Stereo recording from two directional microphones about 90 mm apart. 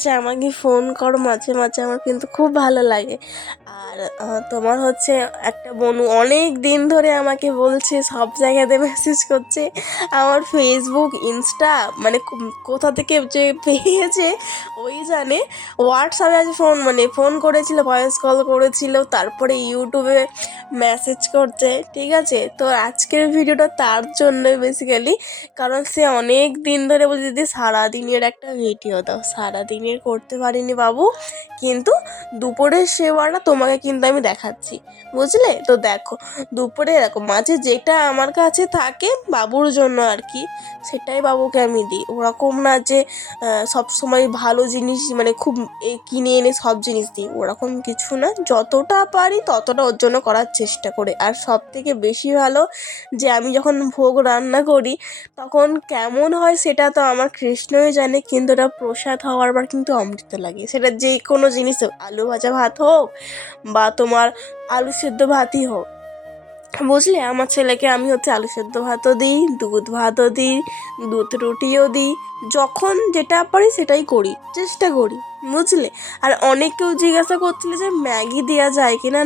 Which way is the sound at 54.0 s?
40° left (ahead or behind).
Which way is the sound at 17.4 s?
45° left (ahead or behind).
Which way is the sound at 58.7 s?
15° left (ahead or behind).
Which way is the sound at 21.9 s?
45° left (ahead or behind).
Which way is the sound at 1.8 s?
30° left (ahead or behind).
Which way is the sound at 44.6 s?
30° left (ahead or behind).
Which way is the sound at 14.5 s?
55° left (ahead or behind).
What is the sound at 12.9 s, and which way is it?
A woman's voice, 60° left (ahead or behind).